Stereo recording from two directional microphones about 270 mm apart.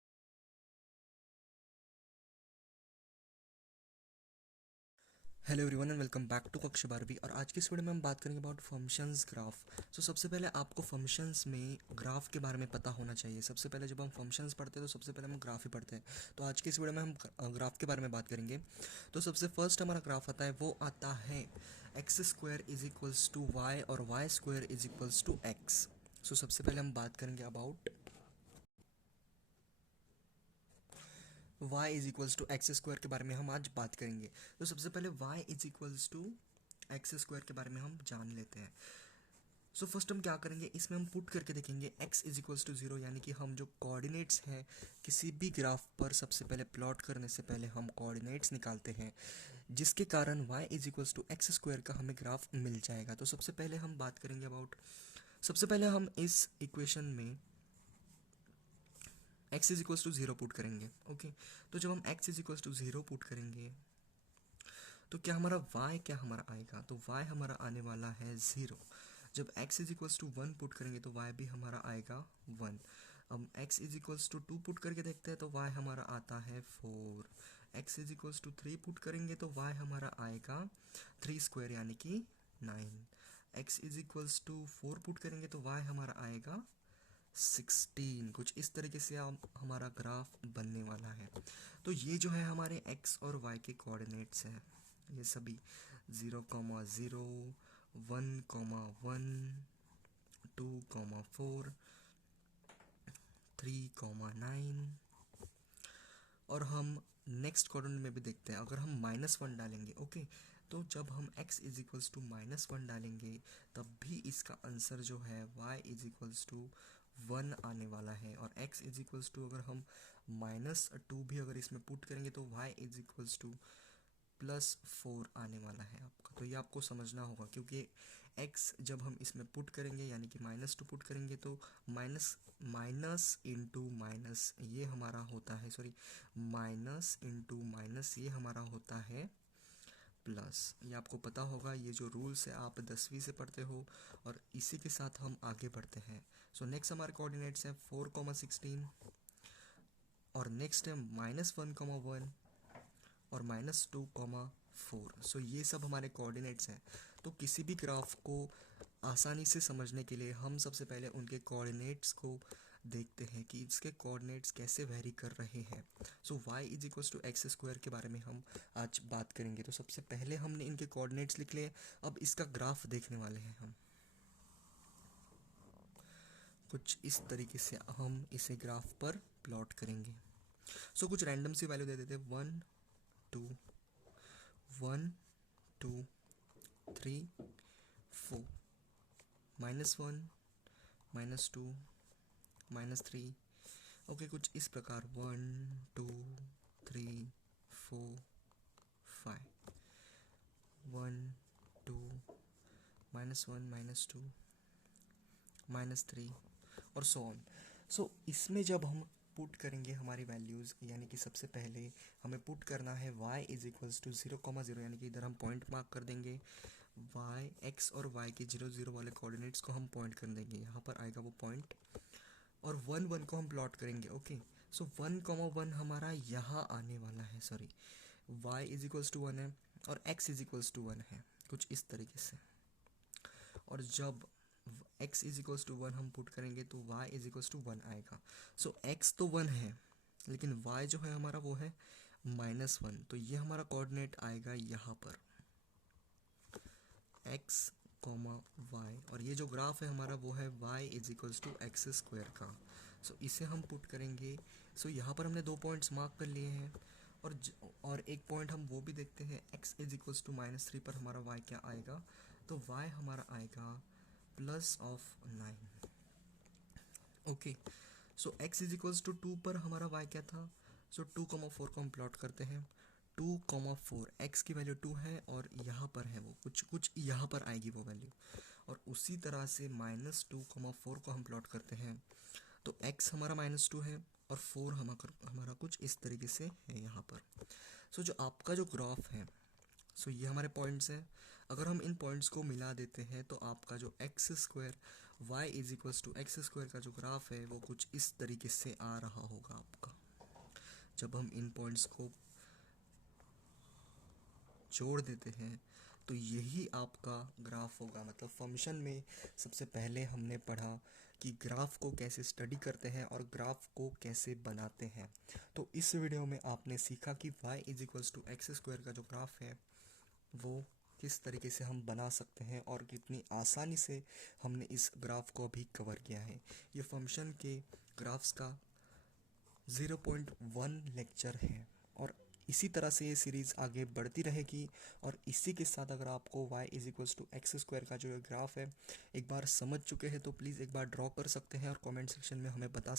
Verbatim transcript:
Hello everyone and welcome back to कक्षा बारहवीं। और आज की इस वीडियो में हम बात करेंगे अबाउट फंक्शंस ग्राफ। सो सबसे पहले आपको फंक्शंस में ग्राफ के बारे में पता होना चाहिए। सबसे पहले जब हम फंक्शंस पढ़ते हैं तो सबसे पहले हम ग्राफ ही पढ़ते हैं। तो आज की इस वीडियो में हम ग्राफ के बारे में बात करेंगे। तो सबसे फर्स्ट हमारा ग्राफ आता है, वो आता है x square is equals to Y और Y square is equals to x. सो सबसे पहले हम बात करेंगे about y is equals to x square के बारे में हम आज बात करेंगे। तो सबसे पहले y is equals to x square के बारे में हम जान लेते हैं। सो so फर्स्ट हम क्या करेंगे, इसमें हम पुट करके देखेंगे x is equals to zero, यानी कि हम जो कोऑर्डिनेट्स हैं किसी भी ग्राफ पर सबसे पहले प्लॉट करने से पहले हम कोऑर्डिनेट्स निकालते हैं, जिसके कारण y is equals to x square का हमें ग्राफ मिल जाएगा। तो सबसे पहले हम बात करेंगे अबाउट सबसे पहले हम इस इक्वेशन में x is equals to zero put करेंगे। Okay okay? तो जब हम x is equals to zero put करेंगे तो क्या हमारा y क्या हमारा आएगा, तो y हमारा आने वाला है ज़ीरो। जब x is equals to one put करेंगे तो y भी हमारा आएगा वन। अब x is equals to to put करके देखते हैं तो y हमारा आता है four. x is equals to three put करेंगे तो y हमारा आएगा थ्री स्क्वायर यानी कि nine. x is equals to four put करेंगे तो y हमारा आएगा सिक्सटीन। कुछ इस तरीके से आप हमारा ग्राफ बनने वाला है। तो ये जो है हमारे x और y के कोऑर्डिनेट्स हैं, ये सभी zero comma zero, one comma one, two comma four, three comma nine. और हम नेक्स्ट कोऑर्डिनेट में भी देखते हैं, अगर हम माइनस वन डालेंगे ओके तो जब हम x is equals to minus one डालेंगे तब भी इसका आंसर जो है y is equals to one आने वाला है। और x इज इक्वल्स टू अगर हम माइनस टू भी अगर इसमें पुट करेंगे तो y is equals two plus four आने वाला है आपका। तो ये आपको समझना होगा, क्योंकि x जब हम इसमें पुट करेंगे यानी कि माइनस टू पुट करेंगे तो माइनस माइनस इंटू माइनस ये हमारा होता है, सॉरी माइनस इंटू माइनस ये हमारा होता है प्लस। ये आपको पता होगा, ये जो रूल्स है आप दसवीं से पढ़ते हो और इसी के साथ हम आगे बढ़ते हैं। सो नेक्स्ट हमारे कोऑर्डिनेट्स हैं फोर कॉमा सिक्सटीन और नेक्स्ट है माइनस वन कॉमा वन और माइनस टू कॉमा फोर। सो ये सब हमारे कोऑर्डिनेट्स हैं। तो किसी भी ग्राफ को आसानी से समझने के लिए हम सबसे पहले उनके कोऑर्डिनेट्स को देखते हैं कि इसके कोऑर्डिनेट्स कैसे वेरी कर रहे हैं। सो y is equals to x square के बारे में हम आज बात करेंगे। तो सबसे पहले हमने इनके कोऑर्डिनेट्स लिख लिए, अब इसका ग्राफ देखने वाले हैं हम। कुछ इस तरीके से हम इसे ग्राफ पर प्लॉट करेंगे। सो so, कुछ रैंडम सी वैल्यू दे देते हैं, one two one two three four. Minus one, minus two, minus three. Okay, कुछ इस प्रकार one two three four five, one two, minus one, minus two, minus three और so on. सो इसमें जब हम पुट करेंगे हमारी वैल्यूज़, यानी कि सबसे पहले हमें पुट करना है y is equals to zero comma zero, यानी कि इधर हम पॉइंट मार्क कर देंगे y, x और y के जीरो जीरो वाले कोऑर्डिनेट्स को हम पॉइंट कर देंगे, यहाँ पर आएगा वो पॉइंट, और वन वन को हम प्लॉट करेंगे। Okay, so one comma one हमारा यहाँ आने वाला है, sorry y is equals to one है और x is equals to one है, कुछ इस तरीके से। और जब x is equals to one हम पुट करेंगे तो y is equals to one आएगा। सो so, x तो वन है लेकिन y जो है हमारा वो है माइनस वन, तो ये हमारा कोऑर्डिनेट आएगा यहाँ पर x कॉमा वाई, और ये जो ग्राफ है हमारा वो है y is equals to x square का। सो so, इसे हम पुट करेंगे। सो so, यहाँ पर हमने दो पॉइंट्स मार्क कर लिए हैं, और और एक पॉइंट हम वो भी देखते हैं, x is equals to minus three पर हमारा y क्या आएगा, तो y हमारा आएगा plus of nine. Okay, so x is equals to to पर हमारा y क्या था, सो टू कॉमा फोर को हम प्लॉट करते हैं, टू कॉमा फोर, x की वैल्यू टू है और यहाँ पर है वो कुछ कुछ यहाँ पर आएगी वो वैल्यू, और उसी तरह से माइनस टू कॉमा फोर को हम प्लॉट करते हैं, तो x हमारा माइनस टू है और फोर हमारा हमारा कुछ इस तरीके से है यहाँ पर। सो so, जो आपका जो ग्राफ है, सो so, ये हमारे पॉइंट्स हैं, अगर हम इन पॉइंट्स को मिला देते हैं तो आपका जो x square Y is equals to x square का जो ग्राफ है वो कुछ इस तरीके से आ रहा होगा आपका। जब हम इन पॉइंट्स को जोड़ देते हैं तो यही आपका ग्राफ होगा। मतलब फंक्शन में सबसे पहले हमने पढ़ा कि ग्राफ को कैसे स्टडी करते हैं और ग्राफ को कैसे बनाते हैं। तो इस वीडियो में आपने सीखा कि y is equals to x square का जो ग्राफ है वो किस तरीके से हम बना सकते हैं और कितनी आसानी से हमने इस ग्राफ को अभी कवर किया है। ये फंक्शन के ग्राफ्स का ज़ीरो पॉइंट वन लेक्चर है और इसी तरह से ये सीरीज़ आगे बढ़ती रहेगी। और इसी के साथ अगर आपको y is equals to x square का जो ग्राफ है एक बार समझ चुके हैं तो प्लीज़ एक बार ड्रॉ कर सकते हैं और कमेंट सेक्शन में हमें बता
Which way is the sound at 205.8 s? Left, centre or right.
Right.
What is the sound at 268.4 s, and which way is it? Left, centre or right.
Speech, right.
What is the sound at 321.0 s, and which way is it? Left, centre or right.
Speech, right.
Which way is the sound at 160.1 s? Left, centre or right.
Right.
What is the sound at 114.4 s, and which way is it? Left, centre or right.
Speech, right.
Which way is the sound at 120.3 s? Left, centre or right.
Right.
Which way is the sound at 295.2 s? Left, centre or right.
Right.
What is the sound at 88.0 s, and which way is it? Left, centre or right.
Speech, right.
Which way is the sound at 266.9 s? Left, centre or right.
Right.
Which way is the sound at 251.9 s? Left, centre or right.
Right.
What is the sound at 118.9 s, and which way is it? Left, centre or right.
Speech, right.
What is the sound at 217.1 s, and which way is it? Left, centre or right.
Speech, right.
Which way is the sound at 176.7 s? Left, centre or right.
Right.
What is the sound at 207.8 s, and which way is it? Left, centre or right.
Speech, right.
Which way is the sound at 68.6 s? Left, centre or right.
Right.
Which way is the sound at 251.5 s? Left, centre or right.
Right.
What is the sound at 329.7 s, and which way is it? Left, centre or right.
Speech, right.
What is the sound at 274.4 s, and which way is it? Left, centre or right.
Speech, right.